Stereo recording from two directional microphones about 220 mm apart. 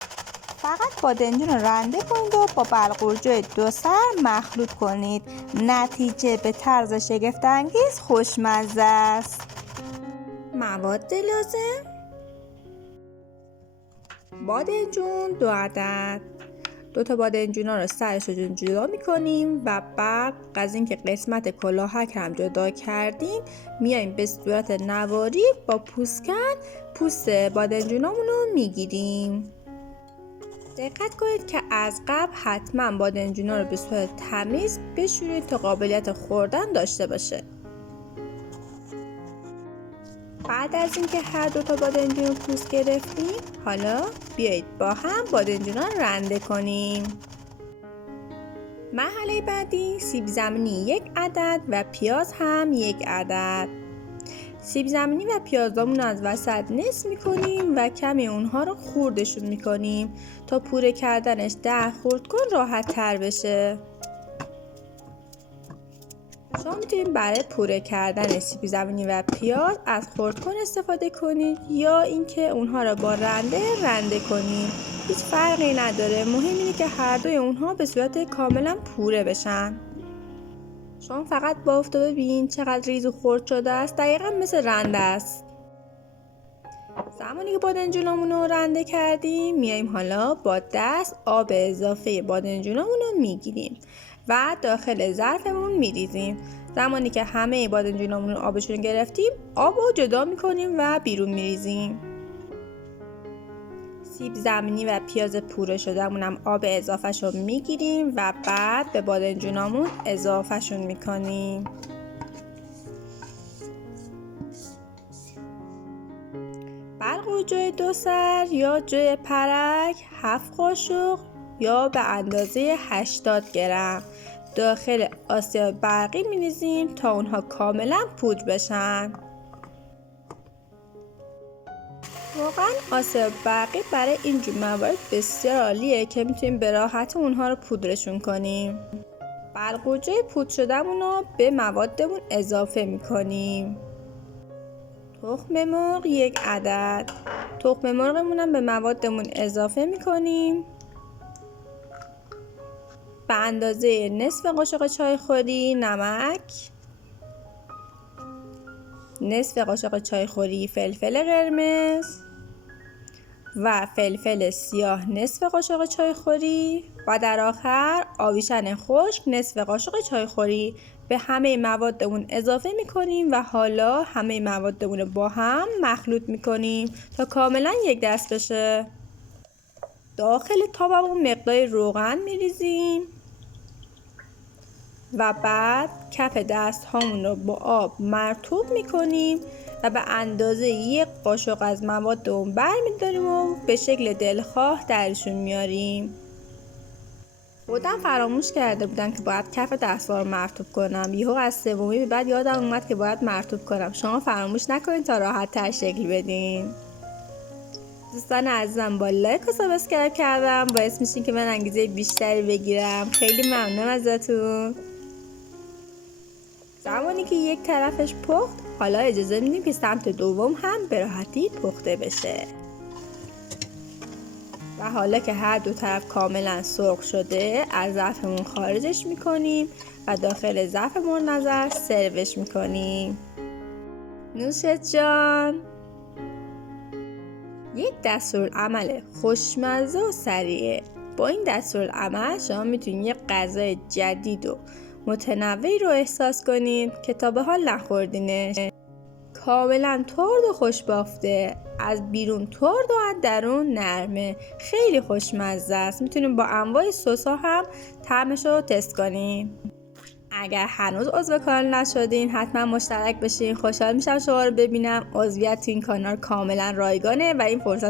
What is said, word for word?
فقط بادمجون رو رنده کنید و با بلغورجوی دو سر مخلوط کنید. نتیجه به طرز شگفت انگیز خوشمزه است. مواد لازم: بادمجون دو عدد. دو تا بادمجون رو سرش رو جدا میکنیم و بعد از اینکه قسمت کلاهک هم جدا کردیم میایم به صورت نواری با پوستکن پوست بادمجونامون رو میگیریم. دقت کنید که از قبل حتما بادمجونا رو به صورت تمیز بشورید تا قابلیت خوردن داشته باشه. بعد از اینکه هر دو تا بادمجون رو پوست گرفتیم، حالا بیایید با هم بادمجونا رو رنده کنیم. مرحله بعدی سیب زمینی یک عدد و پیاز هم یک عدد. سیب زمینی و پیازامون رو از وسط نصف میکنیم و کمی اونها رو خوردشون میکنیم تا پوره کردنش ده خورد کن راحت تر بشه. شما میتونید برای پوره کردن سیب زمینی و پیاز از خردکن استفاده کنید یا اینکه اونها رو با رنده رنده کنید. هیچ فرقی نداره، مهم اینه که هر دوی اونها به صورت کاملا پوره بشن. شما فقط بافت و ببین چقدر ریز و خرد شده است، دقیقا مثل رنده است. زمانی که بادمجونامون رو رنده کردیم میایم حالا با دست آب اضافه بادمجونامون رو میگیریم و داخل ظرفمون میریزیم. زمانی که همه بادمجونامون رو آبشون رو گرفتیم آب رو جدا میکنیم و بیرون میریزیم. سیب زمینی و پیاز پوره شدهمون هم آب اضافهش رو میگیریم و بعد به بادمجونامون اضافهشون میکنیم. بلغورجوی دو سر یا جوی پرک هفت قاشق یا به اندازه هشتاد گرم داخل آسیاب برقی می‌ریزیم تا اونها کاملا پودر بشن. واقعا آسیاب برقی برای اینجور موارد بسیار عالیه که میتونیم به راحت اونها رو پودرشون کنیم. بلغورجوی پودر شدهمون رو به موادمون اضافه میکنیم. تخم مرغ یک عدد. تخم مرغمون هم به موادمون اضافه میکنیم. به اندازه نصف قاشق چای خوری نمک، نصف قاشق چای خوری فلفل قرمز و فلفل سیاه نصف قاشق چای خوری و در آخر آویشن خشک نصف قاشق چای خوری به همه موادمون اضافه میکنیم و حالا همه موادمون رو با هم مخلوط میکنیم تا کاملا یک دست بشه. داخل تابمون مقدار روغن میریزیم و بعد کف دست هامون رو با آب مرطوب میکنیم و به اندازه یک قاشق از مواد اون برمیداریم و به شکل دلخواه درشون میاریم. خودم فراموش کرده بودم که باید کف دست‌ها رو مرطوب کنم. یهو از سومی به بعد یادم اومد که باید مرطوب کنم. شما فراموش نکنید تا راحت تر شکل بدین. دوستان عزیزم با لایک و سابسکرایب کردم باعث میشین که من انگیزه بیشتری بگیرم. خیلی ممنونم ازتون. زمانی که یک طرفش پخت حالا اجازه میدیم که سمت دوم هم به راحتی پخته بشه. و حالا که هر دو طرف کاملا سرخ شده از ظرفمون خارجش میکنیم و داخل ظرف مورد نظر سروش میکنیم. نوشت جان. یک دستورالعمل خوشمزه و سریعه. با این دستورالعمل شما میتونید یک غذای جدید و متنوعی رو احساس کنید که تا به حال نخوردینش. کاملا ترد و خوشبافته، از بیرون ترد و از درون نرمه، خیلی خوشمزه است. میتونید با انواع سس‌ها هم طعمش رو تست کنید. اگر هنوز عضو کانال نشدین حتما مشترک بشین. خوشحال میشم شما رو ببینم. عضویت تو این کانال کاملا رایگانه و این فرصت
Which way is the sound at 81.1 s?
15° left (ahead or behind).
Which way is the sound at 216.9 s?
10° left (ahead or behind).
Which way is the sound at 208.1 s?
10° left (ahead or behind).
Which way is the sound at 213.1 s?
Centre (ahead or behind).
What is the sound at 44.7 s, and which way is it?
Speech, 15° left (ahead or behind).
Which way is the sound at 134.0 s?
10° left (ahead or behind).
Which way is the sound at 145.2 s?
10° left (ahead or behind).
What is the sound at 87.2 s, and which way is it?
Music, 10° left (ahead or behind).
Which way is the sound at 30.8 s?
15° left (ahead or behind).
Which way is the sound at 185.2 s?
10° left (ahead or behind).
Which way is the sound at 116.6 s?
10° left (ahead or behind).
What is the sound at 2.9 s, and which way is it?
Speech, centre (ahead or behind).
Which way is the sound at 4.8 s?
15° left (ahead or behind).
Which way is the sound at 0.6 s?
15° left (ahead or behind).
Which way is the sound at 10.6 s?
15° left (ahead or behind).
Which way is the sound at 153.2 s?
15° left (ahead or behind).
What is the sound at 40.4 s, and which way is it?
Music, 15° left (ahead or behind).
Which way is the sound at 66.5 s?
10° left (ahead or behind).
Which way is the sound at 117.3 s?
10° left (ahead or behind).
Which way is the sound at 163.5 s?
10° left (ahead or behind).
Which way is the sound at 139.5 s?
15° left (ahead or behind).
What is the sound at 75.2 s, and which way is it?
Music, 10° left (ahead or behind).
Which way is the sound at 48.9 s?
15° left (ahead or behind).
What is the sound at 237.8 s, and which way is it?
A woman's voice, 15° left (ahead or behind).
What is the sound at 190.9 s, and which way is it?
Speech, 10° left (ahead or behind).